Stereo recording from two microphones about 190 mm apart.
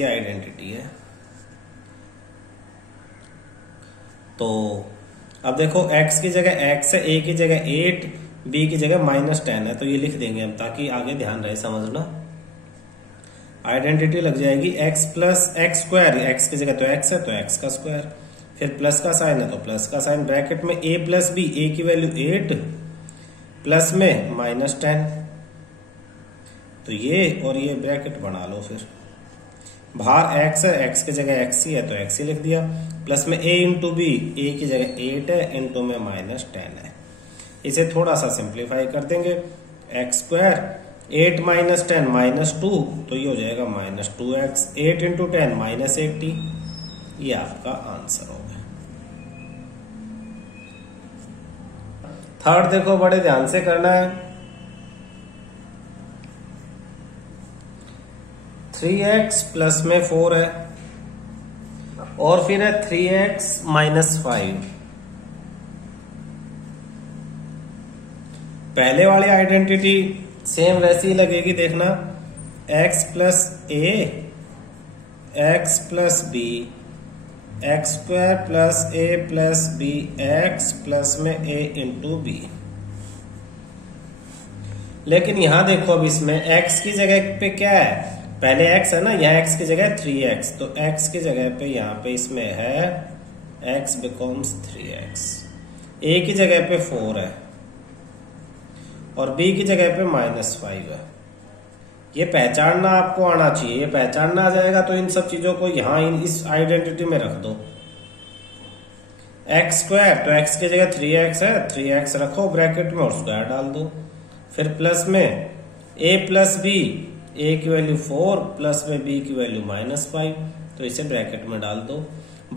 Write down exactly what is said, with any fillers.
Identity है। तो अब देखो x की जगह x है, a की जगह एट, b की जगह माइनस टेन है, तो ये लिख देंगे हम ताकि आगे ध्यान रहे समझना। आइडेंटिटी लग जाएगी x plus x square, x की जगह तो x है तो x का स्क्वायर, फिर प्लस का साइन है तो प्लस का साइन, ब्रैकेट में a प्लस बी, a की वैल्यू एट प्लस में माइनस टेन, तो ये और ये ब्रैकेट बना लो। फिर बाहर x है, x की जगह x ही है तो x ही लिख दिया, प्लस में a इंटू बी, a की जगह एट है, इंटू में माइनस टेन है। इसे थोड़ा सा सिंप्लीफाई कर देंगे, x square eight minus ten minus two, तो ये हो जाएगा minus two x, eight into ten minus eighty, ये आपका आंसर हो गया। थर्ड देखो बड़े ध्यान से करना है, थ्री एक्स प्लस में फोर है और फिर है थ्री एक्स माइनस फाइव। पहले वाली आइडेंटिटी सेम वैसी ही लगेगी, देखना x प्लस ए, x plus B, x square plus ए प्लस बी, एक्स प्लस में ए इंटू बी। लेकिन यहां देखो अब इसमें x की जगह पे क्या है, पहले x है ना, यहाँ x की जगह थ्री एक्स, तो x की जगह पे यहाँ पे इसमें है x becomes three x, a की जगह पे फोर है और b की जगह पे माइनस फाइव है। ये पहचानना आपको आना चाहिए, ये पहचानना आ जाएगा तो इन सब चीजों को यहां इन इस आइडेंटिटी में रख दो। एक्स स्क्वायर तो x की जगह थ्री एक्स है, थ्री एक्स रखो ब्रैकेट में और स्क्वायर डाल दो, फिर प्लस में a प्लस बी, a की वैल्यू फोर प्लस में b की वैल्यू माइनस फाइव, तो इसे ब्रैकेट में डाल दो।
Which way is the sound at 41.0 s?
30° right (ahead or behind).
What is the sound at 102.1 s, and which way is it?
A man's voice, 30° right (ahead or behind).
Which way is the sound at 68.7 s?
30° right (ahead or behind).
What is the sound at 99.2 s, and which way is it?
A man's voice, 30° right (ahead or behind).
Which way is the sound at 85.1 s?
30° right (ahead or behind).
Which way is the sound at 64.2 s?
20° right (ahead or behind).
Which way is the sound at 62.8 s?
15° left (ahead or behind).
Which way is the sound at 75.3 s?
35° right (ahead or behind).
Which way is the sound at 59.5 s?
30° right (ahead or behind).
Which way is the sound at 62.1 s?
5° right (ahead or behind).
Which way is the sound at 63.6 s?
Centre (ahead or behind).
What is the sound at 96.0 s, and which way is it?
Speech, 35° right (ahead or behind).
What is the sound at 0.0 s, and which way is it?
A man's voice, 35° right (ahead or behind).